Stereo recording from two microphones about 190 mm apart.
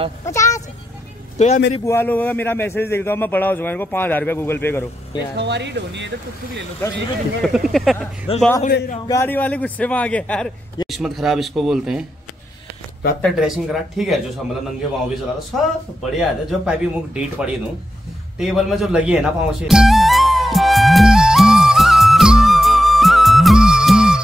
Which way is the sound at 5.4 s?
65° right (ahead or behind).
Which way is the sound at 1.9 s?
10° left (ahead or behind).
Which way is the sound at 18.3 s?
Centre (ahead or behind).